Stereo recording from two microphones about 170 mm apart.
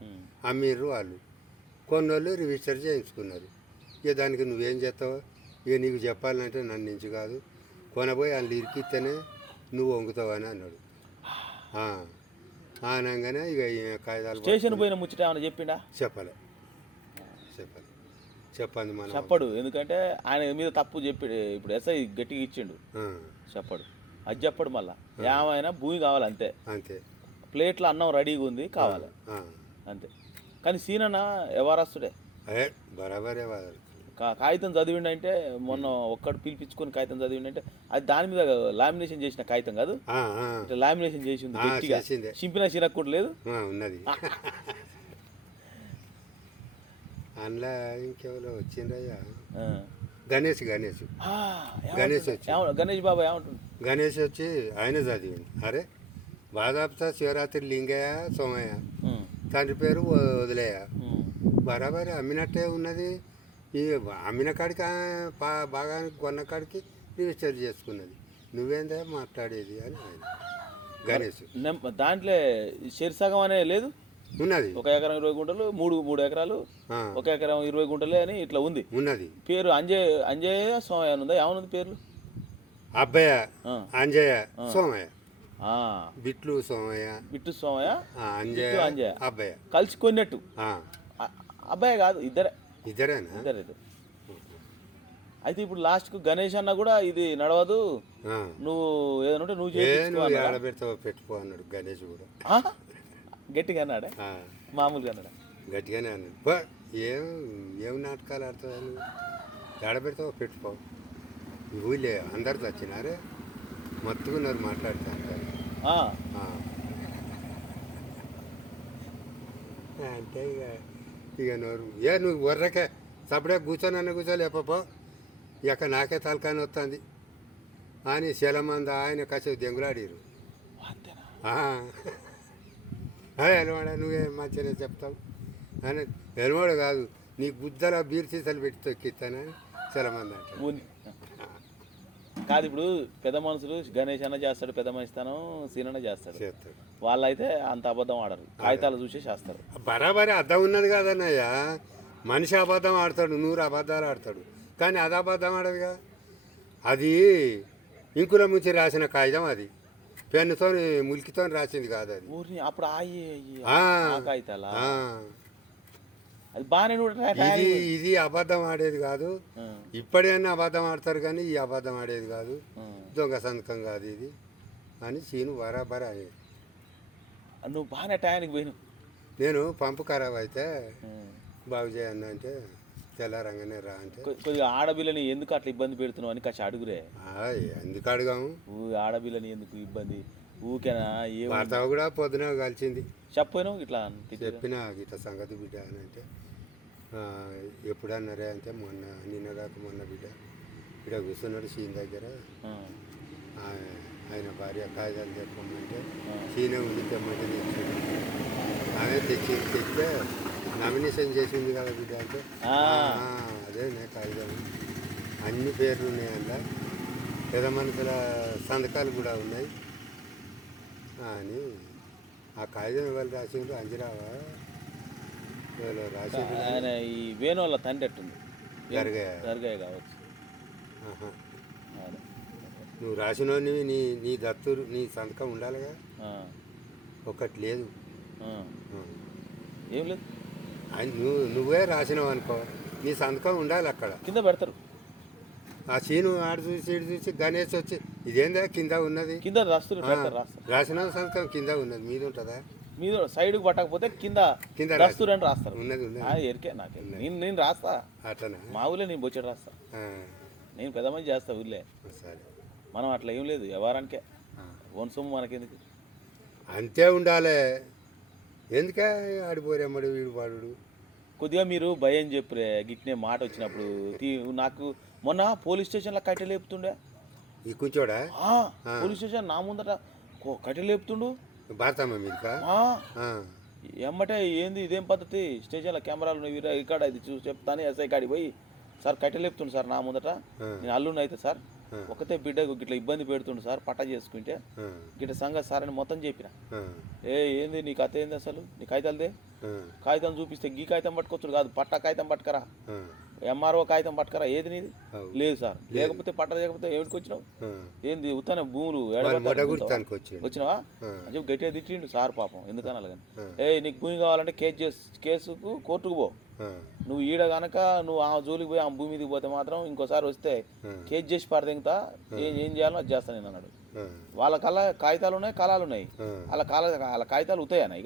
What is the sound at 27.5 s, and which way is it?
Speech, 35° right (ahead or behind).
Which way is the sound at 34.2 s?
35° right (ahead or behind).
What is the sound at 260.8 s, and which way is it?
Speech, 35° right (ahead or behind).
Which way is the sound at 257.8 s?
35° right (ahead or behind).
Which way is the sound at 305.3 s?
35° right (ahead or behind).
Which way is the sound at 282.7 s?
35° right (ahead or behind).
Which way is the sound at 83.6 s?
35° right (ahead or behind).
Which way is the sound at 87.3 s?
35° right (ahead or behind).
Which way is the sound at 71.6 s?
35° right (ahead or behind).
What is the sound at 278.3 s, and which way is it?
Speech, 35° right (ahead or behind).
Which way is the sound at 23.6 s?
35° right (ahead or behind).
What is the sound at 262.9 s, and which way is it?
Speech, 35° right (ahead or behind).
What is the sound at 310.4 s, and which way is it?
Speech, 35° right (ahead or behind).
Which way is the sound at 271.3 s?
40° right (ahead or behind).